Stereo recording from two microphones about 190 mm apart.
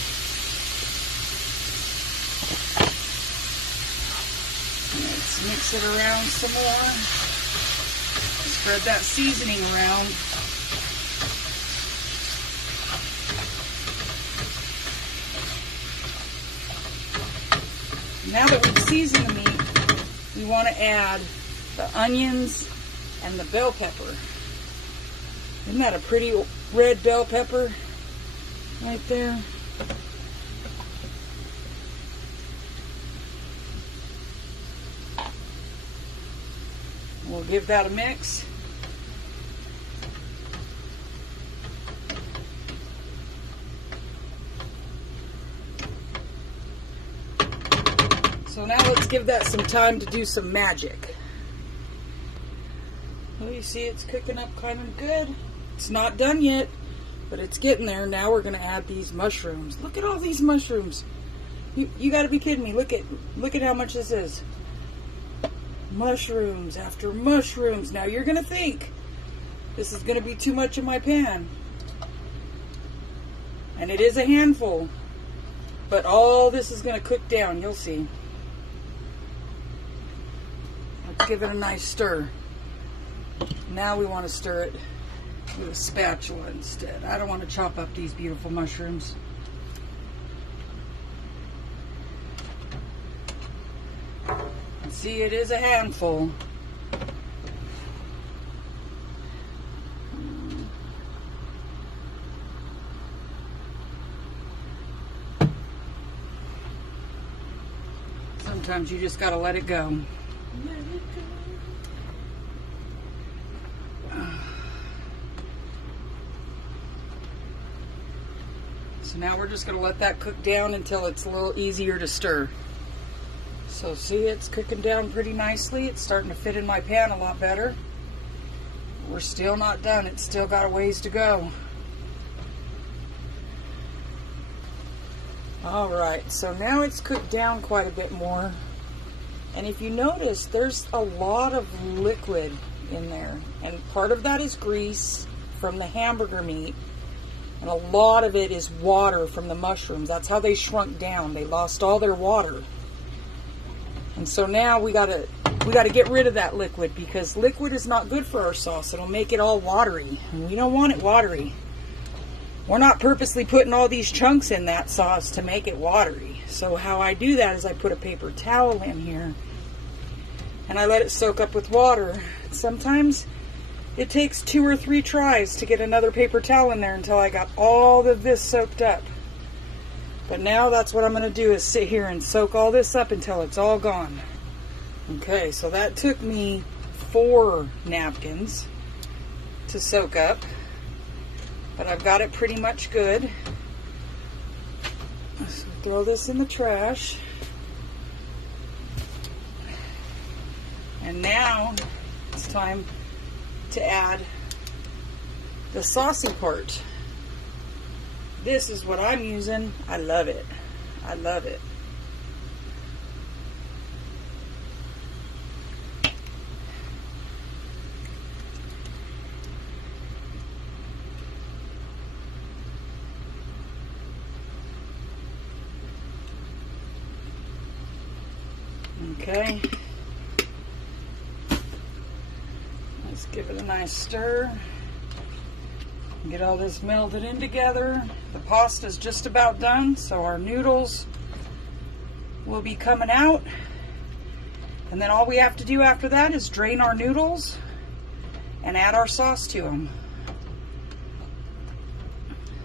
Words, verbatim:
Let's mix it around some more. Spread that seasoning around. Now that we've seasoned the meat, we want to add the onions and the bell pepper. Isn't that a pretty red bell pepper right there? We'll give that a mix. So now let's give that some time to do some magic. Well, you see it's cooking up kind of good. It's not done yet, but it's getting there. Now we're going to add these mushrooms. Look at all these mushrooms. You, you got to be kidding me. Look at, look at how much this is. Mushrooms after mushrooms. Now you're going to think this is going to be too much in my pan. And it is a handful. But all this is going to cook down. You'll see. Let's give it a nice stir. Now we want to stir it with a spatula instead. I don't want to chop up these beautiful mushrooms. And see, it is a handful. Sometimes you just gotta let it go. Let it go. So now we're just going to let that cook down until it's a little easier to stir. So see, it's cooking down pretty nicely. It's starting to fit in my pan a lot better. We're still not done. It's still got a ways to go. Alright, so now it's cooked down quite a bit more. And if you notice, there's a lot of liquid in there. And part of that is grease from the hamburger meat. And a lot of it is water from the mushrooms. That's how they shrunk down. They lost all their water. And so now we gotta we gotta get rid of that liquid, because liquid is not good for our sauce. It'll make it all watery. And we don't want it watery. We're not purposely putting all these chunks in that sauce to make it watery. So how I do that is I put a paper towel in here and I let it soak up with water. Sometimes it takes two or three tries to get another paper towel in there until I got all of this soaked up. But now that's what I'm going to do, is sit here and soak all this up until it's all gone. Okay, so that took me four napkins to soak up. But I've got it pretty much good. So throw this in the trash. And now it's time to add the saucy part. This is what I'm using. I love it. I love it. Okay. Let's give it a nice stir. Get all this melded in together. The pasta's just about done, so our noodles will be coming out. And then all we have to do after that is drain our noodles and add our sauce to them.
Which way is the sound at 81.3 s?
15° left (ahead or behind).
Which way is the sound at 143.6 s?
25° left (ahead or behind).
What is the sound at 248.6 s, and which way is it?
Speech, 45° left (ahead or behind).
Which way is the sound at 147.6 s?
25° left (ahead or behind).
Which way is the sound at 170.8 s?
40° left (ahead or behind).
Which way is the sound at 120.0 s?
40° left (ahead or behind).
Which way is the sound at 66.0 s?
40° left (ahead or behind).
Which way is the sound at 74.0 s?
40° left (ahead or behind).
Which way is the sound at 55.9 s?
40° left (ahead or behind).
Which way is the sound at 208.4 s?
45° left (ahead or behind).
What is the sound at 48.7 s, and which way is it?
Speech, 35° left (ahead or behind).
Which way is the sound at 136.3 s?
15° left (ahead or behind).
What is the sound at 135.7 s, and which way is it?
Speech, 25° left (ahead or behind).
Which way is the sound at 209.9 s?
10° left (ahead or behind).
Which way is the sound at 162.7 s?
40° left (ahead or behind).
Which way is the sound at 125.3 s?
50° left (ahead or behind).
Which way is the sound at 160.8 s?
40° left (ahead or behind).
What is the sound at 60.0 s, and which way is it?
Speech, 25° left (ahead or behind).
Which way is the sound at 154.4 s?
25° left (ahead or behind).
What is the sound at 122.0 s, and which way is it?
Speech, centre (ahead or behind).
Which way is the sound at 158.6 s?
40° left (ahead or behind).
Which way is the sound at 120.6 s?
30° left (ahead or behind).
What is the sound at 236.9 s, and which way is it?
Speech, 40° left (ahead or behind).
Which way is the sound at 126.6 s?
50° left (ahead or behind).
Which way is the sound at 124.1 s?
30° left (ahead or behind).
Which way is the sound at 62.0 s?
30° left (ahead or behind).